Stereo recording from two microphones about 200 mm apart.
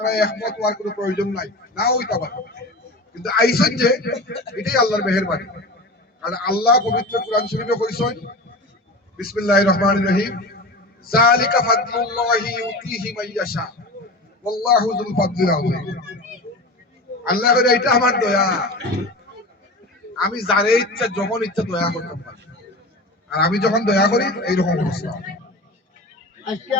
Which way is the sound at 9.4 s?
50° left (ahead or behind).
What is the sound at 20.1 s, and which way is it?
A man's voice, 50° left (ahead or behind).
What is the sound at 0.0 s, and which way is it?
A man's voice, 50° left (ahead or behind).